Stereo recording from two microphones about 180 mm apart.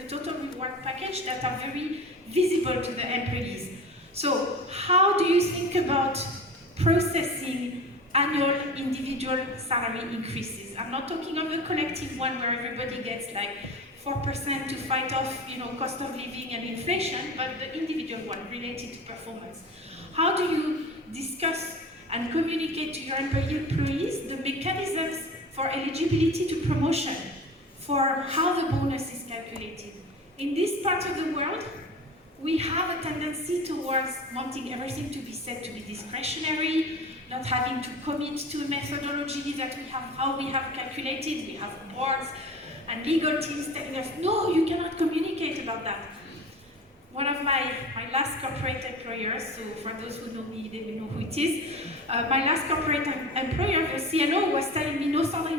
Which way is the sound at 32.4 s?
35° right (ahead or behind).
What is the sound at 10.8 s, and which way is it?
A woman's voice, 35° right (ahead or behind).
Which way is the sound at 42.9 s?
35° right (ahead or behind).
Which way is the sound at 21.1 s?
35° right (ahead or behind).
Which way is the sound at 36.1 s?
35° right (ahead or behind).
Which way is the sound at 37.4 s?
35° right (ahead or behind).